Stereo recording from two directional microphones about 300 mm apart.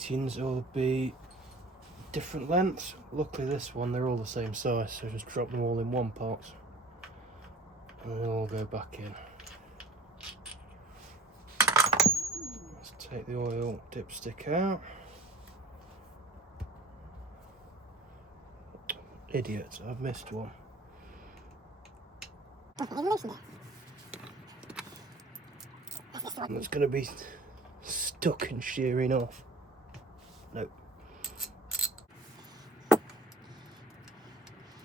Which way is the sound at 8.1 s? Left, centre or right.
Right.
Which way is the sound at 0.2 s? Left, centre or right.
Centre.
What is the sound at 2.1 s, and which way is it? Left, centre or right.
Speech, right.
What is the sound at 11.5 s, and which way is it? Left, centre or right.
Coin, centre.